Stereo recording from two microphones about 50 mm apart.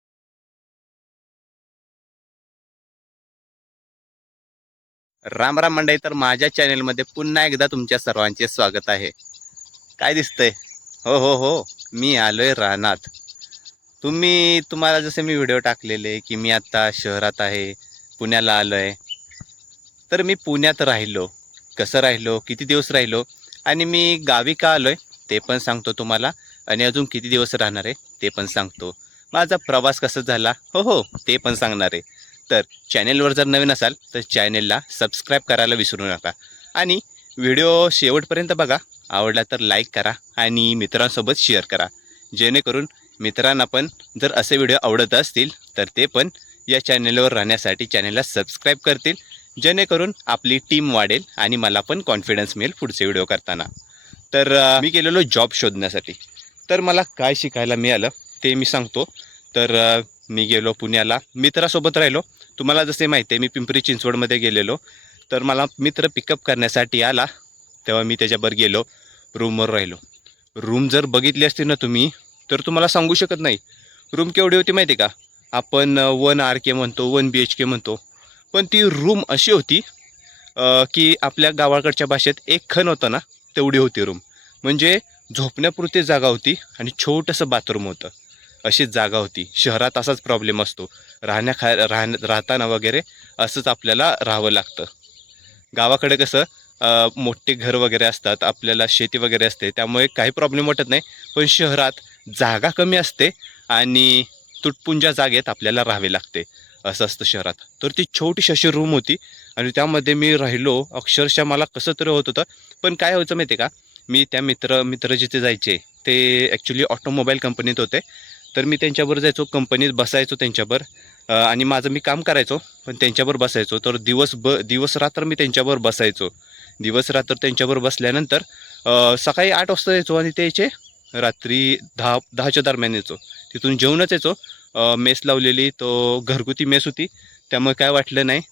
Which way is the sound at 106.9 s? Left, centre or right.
Right.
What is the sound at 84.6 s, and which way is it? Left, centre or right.
Speech, right.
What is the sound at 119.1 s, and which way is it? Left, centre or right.
Speech, right.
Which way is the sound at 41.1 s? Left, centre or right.
Right.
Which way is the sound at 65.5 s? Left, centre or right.
Right.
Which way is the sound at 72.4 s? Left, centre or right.
Right.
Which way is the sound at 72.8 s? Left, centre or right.
Right.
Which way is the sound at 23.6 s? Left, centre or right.
Right.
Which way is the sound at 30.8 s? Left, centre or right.
Right.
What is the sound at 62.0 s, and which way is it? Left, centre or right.
Speech, centre.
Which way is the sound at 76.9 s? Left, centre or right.
Right.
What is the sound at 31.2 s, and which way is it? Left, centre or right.
Speech, right.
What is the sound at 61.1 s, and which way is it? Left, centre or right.
Speech, right.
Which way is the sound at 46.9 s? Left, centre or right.
Right.